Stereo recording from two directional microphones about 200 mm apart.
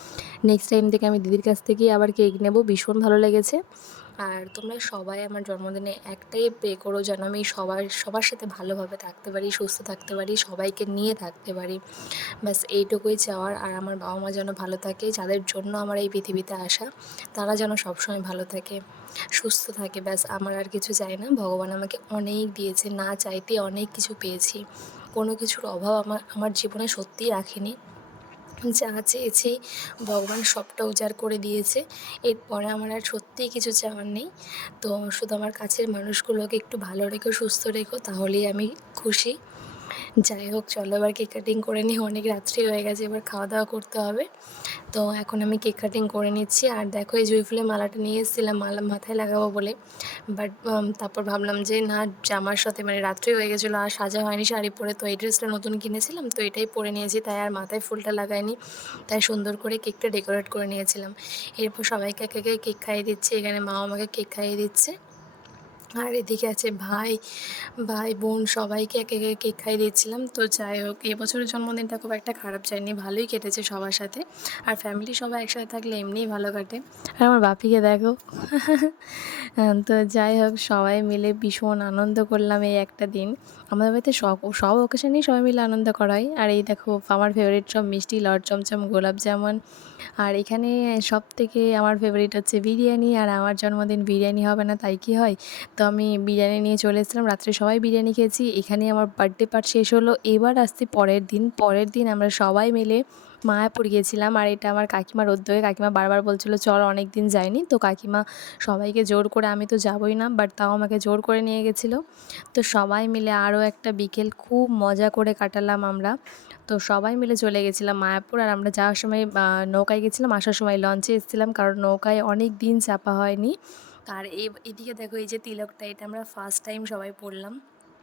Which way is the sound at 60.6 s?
50° left (ahead or behind).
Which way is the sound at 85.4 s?
45° left (ahead or behind).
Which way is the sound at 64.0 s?
55° left (ahead or behind).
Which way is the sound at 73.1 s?
50° left (ahead or behind).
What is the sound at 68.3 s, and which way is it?
Speech, 45° left (ahead or behind).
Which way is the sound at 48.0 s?
45° left (ahead or behind).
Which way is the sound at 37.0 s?
50° left (ahead or behind).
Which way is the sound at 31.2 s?
50° left (ahead or behind).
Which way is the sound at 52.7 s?
50° left (ahead or behind).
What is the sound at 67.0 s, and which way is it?
Speech, 50° left (ahead or behind).